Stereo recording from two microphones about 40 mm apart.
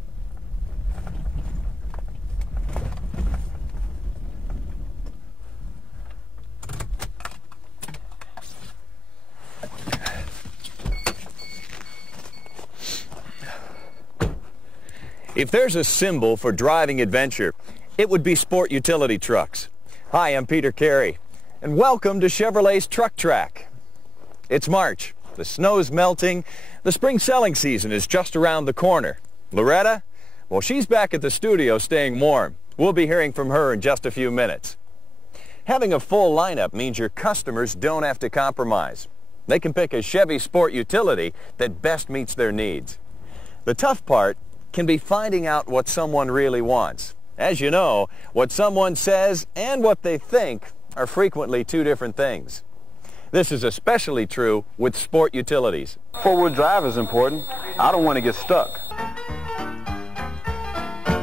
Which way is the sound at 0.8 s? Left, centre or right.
Left.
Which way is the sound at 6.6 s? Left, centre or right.
Left.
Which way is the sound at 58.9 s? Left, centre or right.
Left.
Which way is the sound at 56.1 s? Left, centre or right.
Left.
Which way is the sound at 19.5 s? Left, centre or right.
Left.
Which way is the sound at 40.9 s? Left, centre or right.
Centre.